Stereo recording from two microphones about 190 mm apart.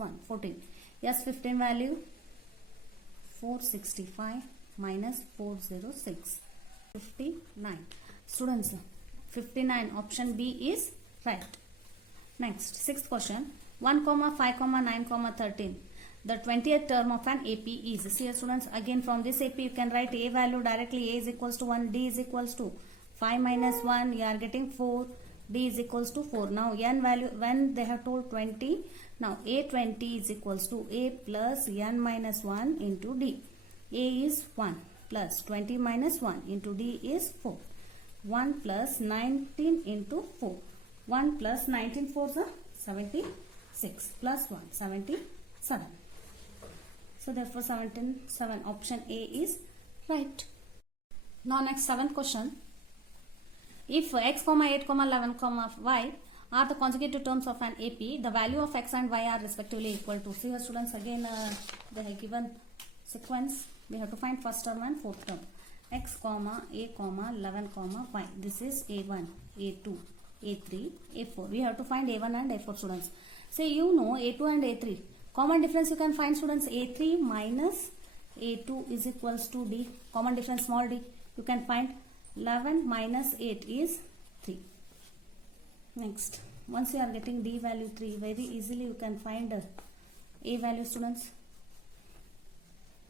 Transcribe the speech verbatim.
one, fourteen. Yes, fifteen value four sixty-five minus four oh six, fifty-nine. Students, fifty-nine option B is right. Next, sixth question. one comma five comma nine comma thirteen. The twentieth term of an A P is. See here students, again from this A P you can write A value directly. A is equals to one, D is equals to five minus one, you are getting four, D is equals to four. Now N value, when they have told twenty, now A twenty is equals to A plus N minus one into D. A is one plus twenty minus one into D is four. one plus nineteen into four. one plus nineteen fours are seventy-six plus one, seventy-seven. So therefore seventy-seven option A is right. Now next seventh question. If x comma eight comma eleven comma y are the consecutive terms of an A P, the value of x and y are respectively equal to. See here students, again uh, they have given sequence. We have to find first term and fourth term. X comma a comma eleven comma y. This is A one, A two, A three, A four. We have to find A one and A four students. Say you know A two and A three. Common difference you can find students. A three minus A two is equals to D. Common difference small d. You can find eleven minus eight is three. Next, once you are getting D value three, very easily you can find A value students.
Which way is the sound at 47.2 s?
35° right (ahead or behind).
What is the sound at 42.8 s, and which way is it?
A woman's voice, 30° right (ahead or behind).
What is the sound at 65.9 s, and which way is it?
A woman's voice, 40° right (ahead or behind).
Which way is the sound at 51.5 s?
30° right (ahead or behind).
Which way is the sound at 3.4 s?
50° right (ahead or behind).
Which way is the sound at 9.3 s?
40° right (ahead or behind).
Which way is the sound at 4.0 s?
35° right (ahead or behind).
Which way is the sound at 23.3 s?
40° right (ahead or behind).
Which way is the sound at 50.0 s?
30° right (ahead or behind).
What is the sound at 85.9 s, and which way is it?
A woman's voice, 35° right (ahead or behind).